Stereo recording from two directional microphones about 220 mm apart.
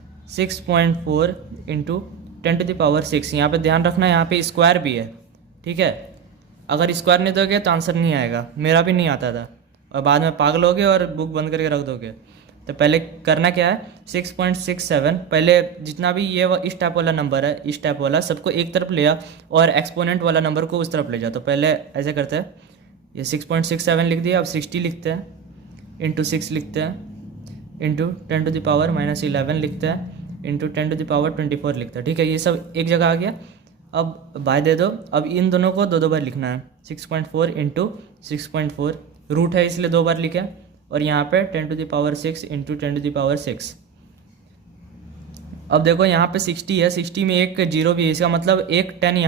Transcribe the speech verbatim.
Six point four into ten to the power six. यहाँ पे ध्यान रखना यहाँ पे स्क्वायर भी है, ठीक है। अगर स्क्वायर नहीं दोगे तो आंसर नहीं आएगा, मेरा भी नहीं आता था, और बाद में पागल होगे और बुक बंद करके रख दोगे। तो पहले करना क्या है, सिक्स पॉइंट सिक्स सेवन, पहले जितना भी ये इस टाइप वाला नंबर है, इस टाइप वाला सबको एक तरफ ले आ और एक्सपोनेंट वाला नंबर को उस तरफ ले जा। तो पहले ऐसे करते हैं, ये सिक्स पॉइंट सिक्स सेवन लिख दिया, अब सिक्सटी लिखते हैं, इंटू सिक्स लिखते हैं, into ten to the power minus eleven लिखते हैं, into ten to the power twenty four लिखते हैं, ठीक है। ये सब एक जगह आ गया। अब बाय दे दो, अब इन दोनों को दो दो बार लिखना है, six point four into six point four, root है इसलिए दो बार लिखे, और यहाँ पे ten to the power six into ten to the power six. अब देखो यहाँ पे सिक्सटी है, सिक्सटी में एक जीरो भी है, इसका मतलब एक टेन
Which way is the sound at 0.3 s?
50° right (ahead or behind).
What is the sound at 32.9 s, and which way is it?
A man's voice, 50° right (ahead or behind).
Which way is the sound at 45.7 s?
50° right (ahead or behind).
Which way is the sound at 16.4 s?
50° right (ahead or behind).